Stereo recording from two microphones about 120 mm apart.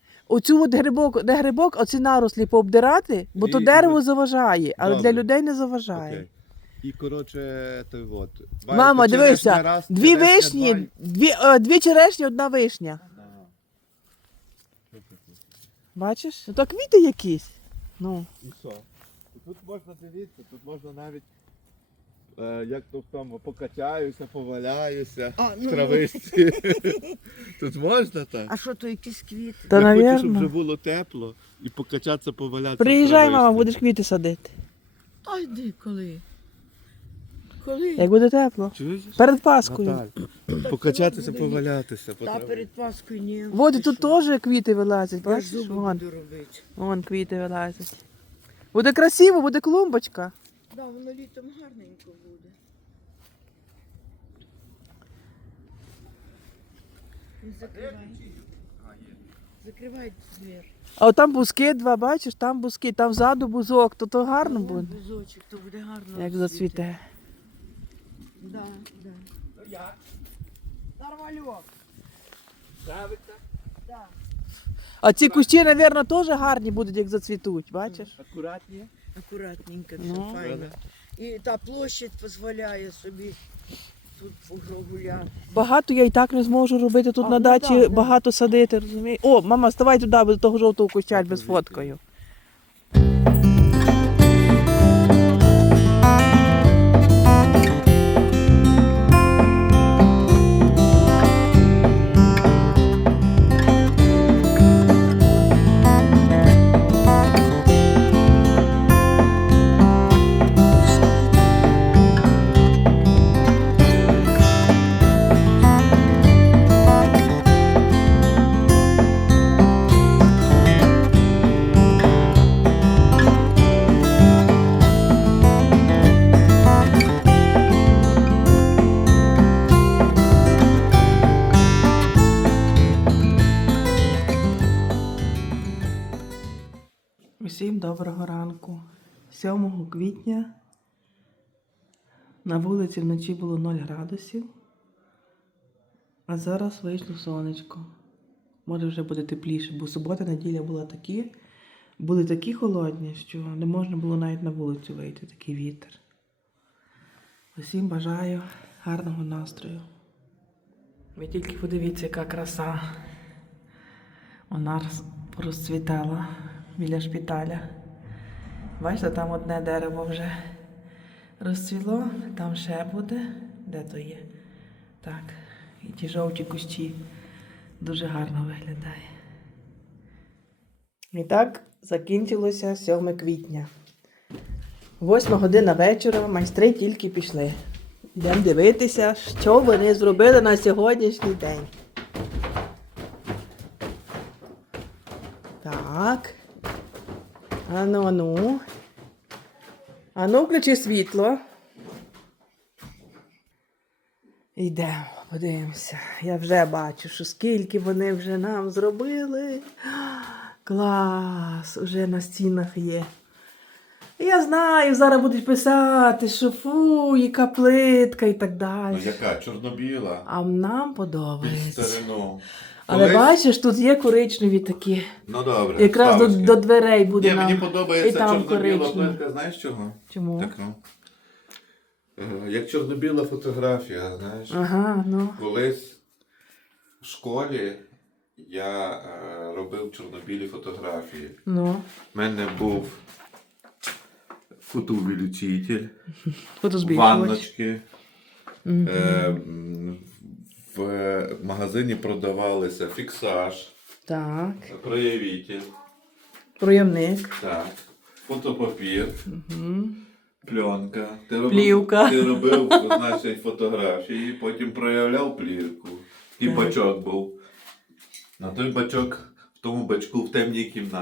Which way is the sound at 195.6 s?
50° left (ahead or behind).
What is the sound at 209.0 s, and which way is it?
Speech, 35° left (ahead or behind).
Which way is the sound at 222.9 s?
40° left (ahead or behind).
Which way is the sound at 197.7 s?
35° left (ahead or behind).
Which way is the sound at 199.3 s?
5° left (ahead or behind).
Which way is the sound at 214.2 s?
30° left (ahead or behind).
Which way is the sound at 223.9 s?
10° left (ahead or behind).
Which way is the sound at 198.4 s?
25° left (ahead or behind).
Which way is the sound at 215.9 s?
40° left (ahead or behind).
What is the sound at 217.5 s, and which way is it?
Speech, 25° left (ahead or behind).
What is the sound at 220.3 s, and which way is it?
Speech, 25° left (ahead or behind).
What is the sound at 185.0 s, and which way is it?
Speech, 40° left (ahead or behind).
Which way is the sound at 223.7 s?
25° left (ahead or behind).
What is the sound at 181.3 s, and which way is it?
Speech, 20° left (ahead or behind).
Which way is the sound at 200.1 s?
35° left (ahead or behind).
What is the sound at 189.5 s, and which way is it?
Speech, 40° left (ahead or behind).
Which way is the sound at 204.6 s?
30° left (ahead or behind).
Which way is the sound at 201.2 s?
15° left (ahead or behind).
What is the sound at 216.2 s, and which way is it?
Speech, 55° left (ahead or behind).